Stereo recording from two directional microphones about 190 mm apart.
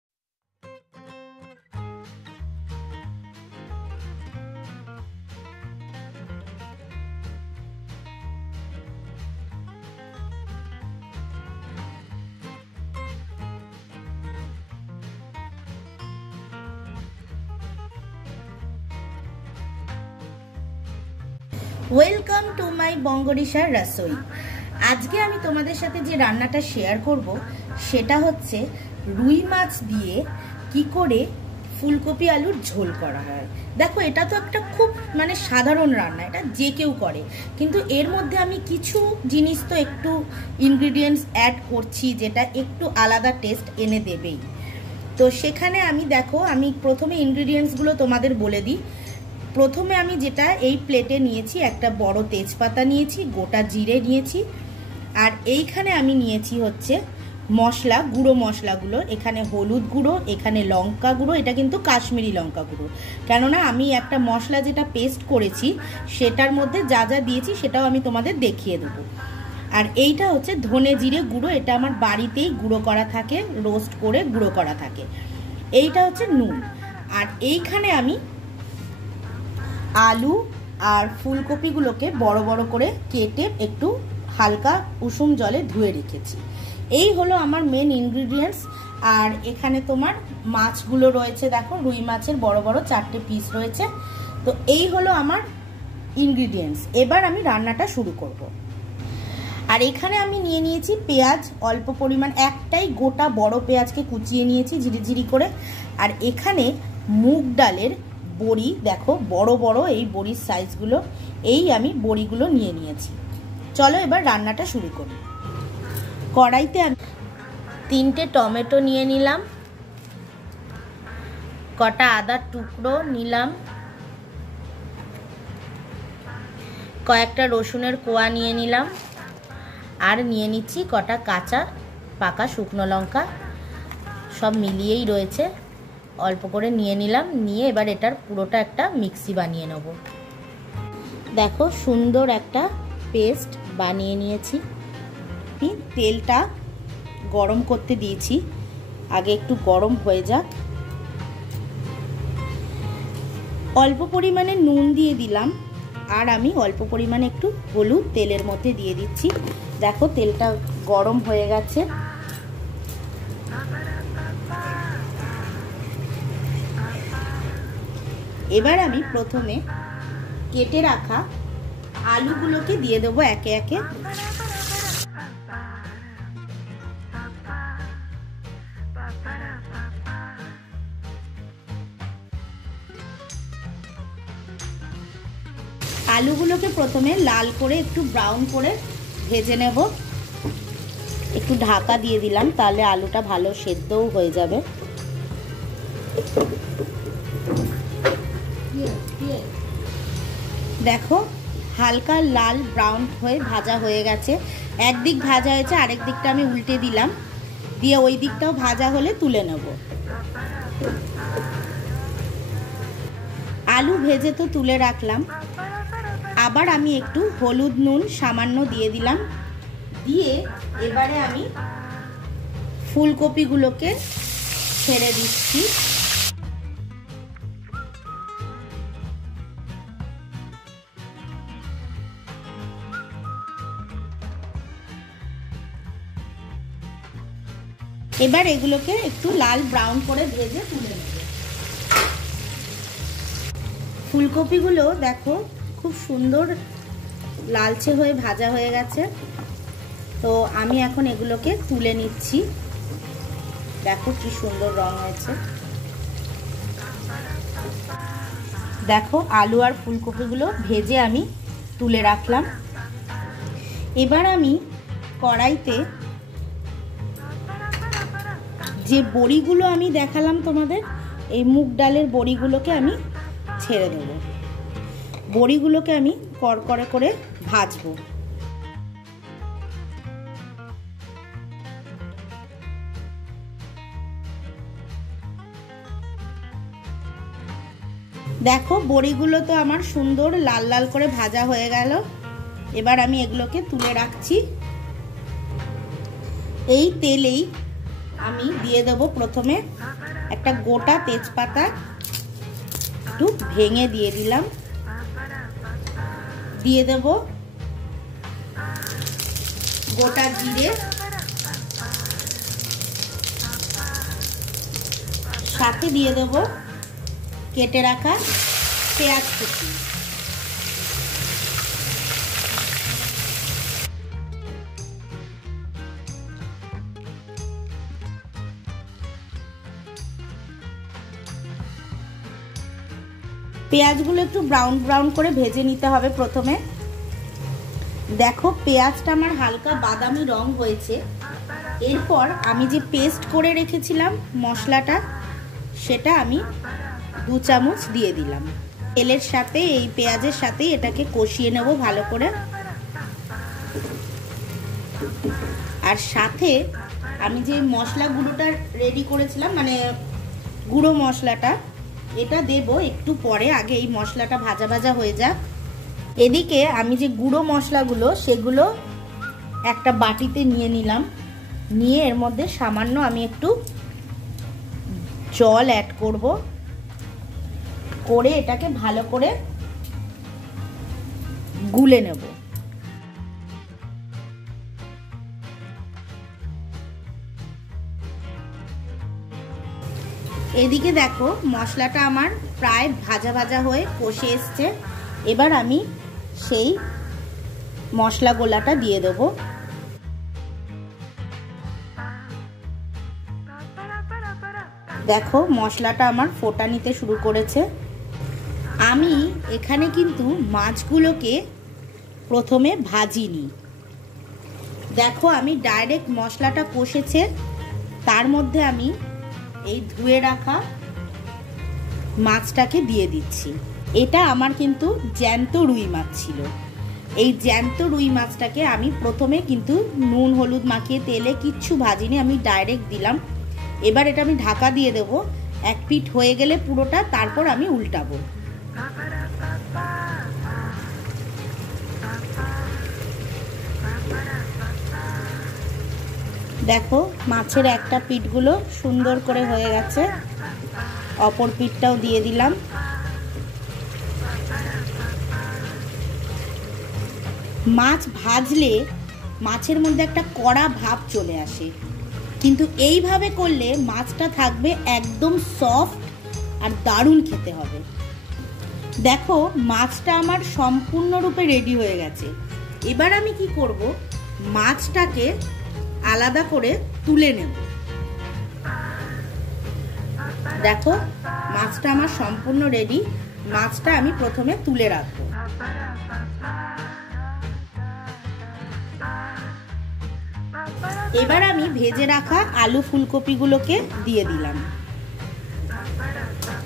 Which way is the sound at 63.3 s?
35° right (ahead or behind).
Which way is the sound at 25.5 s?
55° right (ahead or behind).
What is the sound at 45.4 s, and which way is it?
A woman's voice, 50° right (ahead or behind).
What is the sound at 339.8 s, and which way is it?
A woman's voice, 65° left (ahead or behind).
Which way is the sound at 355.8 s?
45° left (ahead or behind).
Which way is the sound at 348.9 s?
45° left (ahead or behind).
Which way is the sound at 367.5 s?
15° right (ahead or behind).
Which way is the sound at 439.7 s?
Centre (ahead or behind).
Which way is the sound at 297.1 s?
45° left (ahead or behind).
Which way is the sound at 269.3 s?
40° left (ahead or behind).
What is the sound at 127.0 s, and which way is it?
A woman's voice, 5° right (ahead or behind).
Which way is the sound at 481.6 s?
45° left (ahead or behind).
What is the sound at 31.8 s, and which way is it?
A woman's voice, 50° right (ahead or behind).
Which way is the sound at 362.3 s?
60° left (ahead or behind).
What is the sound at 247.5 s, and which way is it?
A woman's voice, 55° left (ahead or behind).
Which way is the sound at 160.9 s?
15° left (ahead or behind).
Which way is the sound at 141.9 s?
25° left (ahead or behind).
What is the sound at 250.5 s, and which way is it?
A woman's voice, 55° left (ahead or behind).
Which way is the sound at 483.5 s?
60° left (ahead or behind).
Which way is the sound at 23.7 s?
55° right (ahead or behind).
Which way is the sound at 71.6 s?
40° right (ahead or behind).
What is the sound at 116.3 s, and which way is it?
A woman's voice, 35° left (ahead or behind).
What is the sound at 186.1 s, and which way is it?
Frying, 45° left (ahead or behind).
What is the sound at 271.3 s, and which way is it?
A woman's voice, 30° left (ahead or behind).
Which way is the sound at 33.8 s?
50° right (ahead or behind).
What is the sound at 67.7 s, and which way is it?
A woman's voice, 35° right (ahead or behind).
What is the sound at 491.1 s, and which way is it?
Speech, 60° left (ahead or behind).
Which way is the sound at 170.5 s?
60° left (ahead or behind).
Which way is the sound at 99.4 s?
20° left (ahead or behind).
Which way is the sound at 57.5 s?
35° right (ahead or behind).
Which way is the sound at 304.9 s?
Centre (ahead or behind).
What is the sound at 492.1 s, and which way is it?
A woman's voice, 40° left (ahead or behind).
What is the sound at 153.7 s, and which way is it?
A woman's voice, 40° left (ahead or behind).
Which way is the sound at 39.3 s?
50° right (ahead or behind).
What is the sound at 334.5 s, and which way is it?
Speech, 15° left (ahead or behind).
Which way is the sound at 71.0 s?
Centre (ahead or behind).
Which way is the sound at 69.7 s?
40° right (ahead or behind).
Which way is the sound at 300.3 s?
40° left (ahead or behind).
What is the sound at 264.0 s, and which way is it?
A woman's voice, 55° left (ahead or behind).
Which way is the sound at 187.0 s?
40° left (ahead or behind).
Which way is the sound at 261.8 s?
10° left (ahead or behind).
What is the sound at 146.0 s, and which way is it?
Speech, 35° left (ahead or behind).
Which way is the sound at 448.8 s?
20° left (ahead or behind).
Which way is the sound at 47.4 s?
50° right (ahead or behind).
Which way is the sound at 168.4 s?
45° left (ahead or behind).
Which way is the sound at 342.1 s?
65° left (ahead or behind).